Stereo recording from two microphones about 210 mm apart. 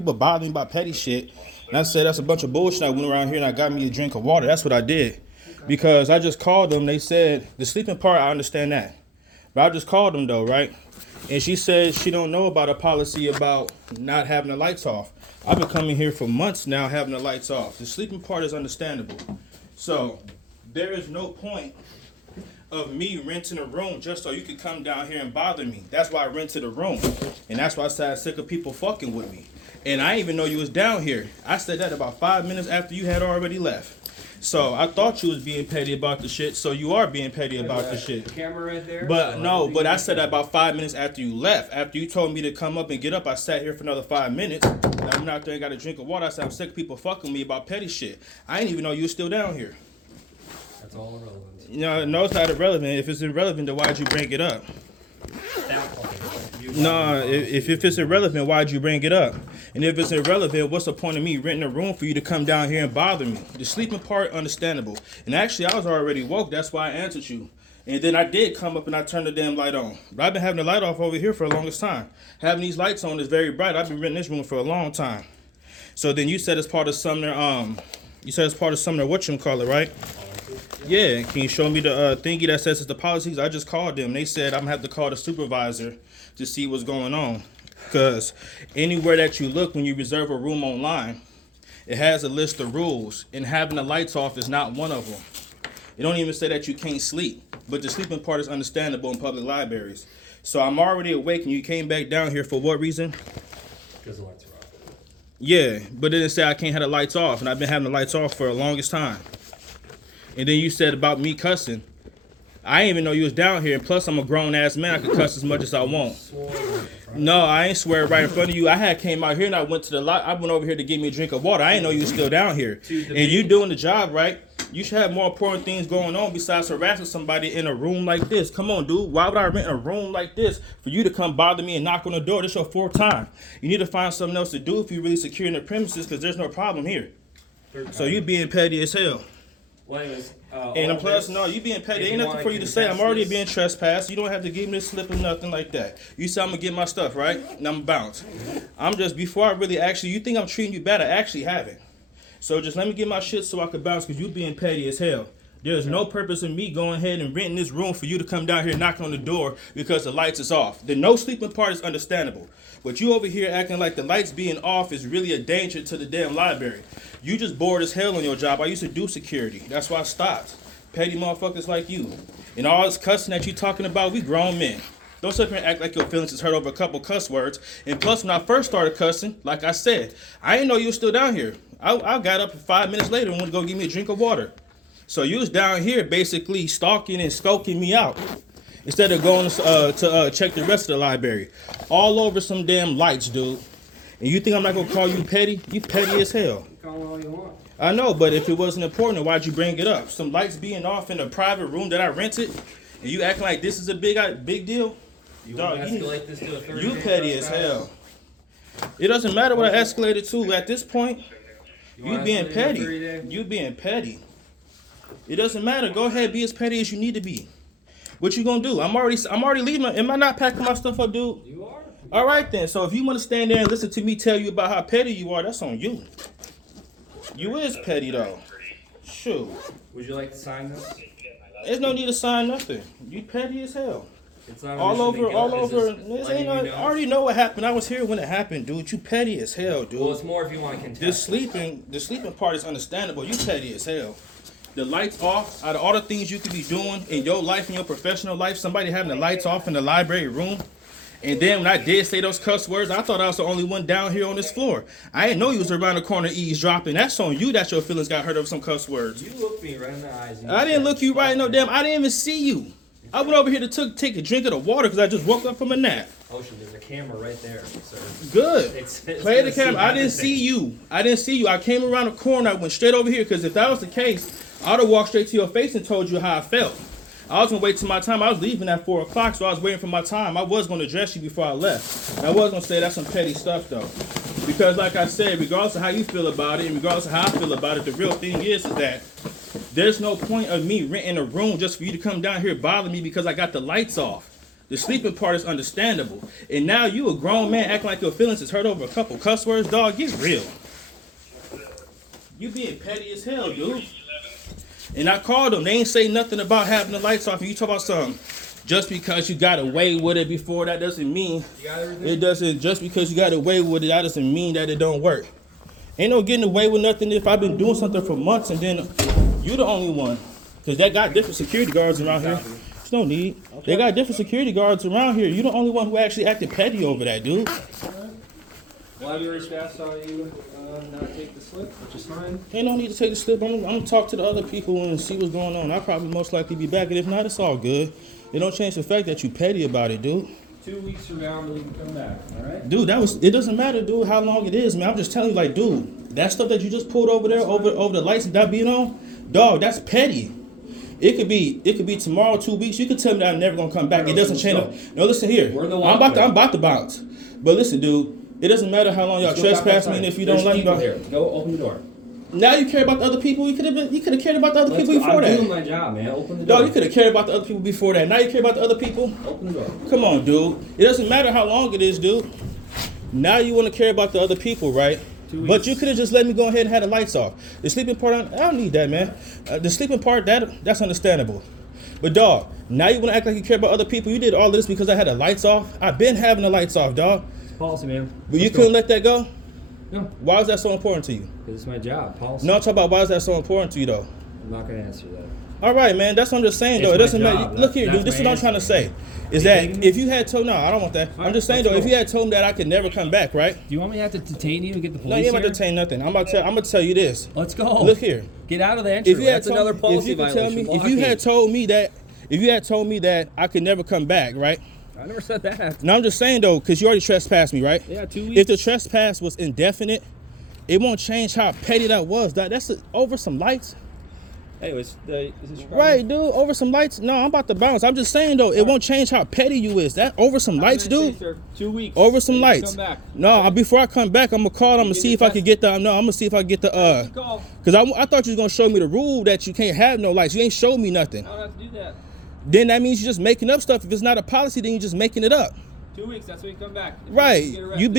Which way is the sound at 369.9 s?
50° right (ahead or behind).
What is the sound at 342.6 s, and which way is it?
Speech, 50° right (ahead or behind).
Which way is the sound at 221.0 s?
40° right (ahead or behind).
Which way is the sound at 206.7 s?
10° left (ahead or behind).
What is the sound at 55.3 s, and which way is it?
Zipper, 40° left (ahead or behind).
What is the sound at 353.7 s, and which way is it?
A man's voice, 45° right (ahead or behind).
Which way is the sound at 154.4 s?
10° left (ahead or behind).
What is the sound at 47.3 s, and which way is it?
Speech, centre (ahead or behind).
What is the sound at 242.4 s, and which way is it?
Speech, 5° left (ahead or behind).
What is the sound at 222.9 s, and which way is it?
Speech, 35° right (ahead or behind).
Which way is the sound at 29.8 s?
Centre (ahead or behind).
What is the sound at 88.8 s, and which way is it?
Speech, 5° right (ahead or behind).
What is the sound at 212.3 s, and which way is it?
A man's voice, 5° left (ahead or behind).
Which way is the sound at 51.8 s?
Centre (ahead or behind).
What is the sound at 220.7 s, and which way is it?
Speech, 25° right (ahead or behind).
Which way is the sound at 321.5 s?
45° right (ahead or behind).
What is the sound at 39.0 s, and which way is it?
A man's voice, centre (ahead or behind).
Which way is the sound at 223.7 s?
15° right (ahead or behind).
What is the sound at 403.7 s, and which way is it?
A man's voice, 60° right (ahead or behind).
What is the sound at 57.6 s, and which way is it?
Speech, 5° right (ahead or behind).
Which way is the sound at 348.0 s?
50° right (ahead or behind).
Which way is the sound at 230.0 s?
55° right (ahead or behind).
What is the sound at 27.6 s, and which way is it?
Speech, 5° left (ahead or behind).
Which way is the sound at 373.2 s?
40° right (ahead or behind).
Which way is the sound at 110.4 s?
5° right (ahead or behind).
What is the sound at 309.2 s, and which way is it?
Speech, 10° right (ahead or behind).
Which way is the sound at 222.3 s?
20° right (ahead or behind).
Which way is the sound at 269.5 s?
5° right (ahead or behind).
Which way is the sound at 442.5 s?
50° right (ahead or behind).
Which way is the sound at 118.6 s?
10° right (ahead or behind).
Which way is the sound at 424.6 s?
40° right (ahead or behind).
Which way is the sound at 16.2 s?
15° right (ahead or behind).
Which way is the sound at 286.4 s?
10° right (ahead or behind).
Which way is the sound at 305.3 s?
5° left (ahead or behind).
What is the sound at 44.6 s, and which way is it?
Thunk, 40° left (ahead or behind).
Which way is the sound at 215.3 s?
40° left (ahead or behind).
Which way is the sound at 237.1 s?
Centre (ahead or behind).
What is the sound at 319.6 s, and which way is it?
A man's voice, 20° right (ahead or behind).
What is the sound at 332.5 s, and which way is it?
Speech, 40° right (ahead or behind).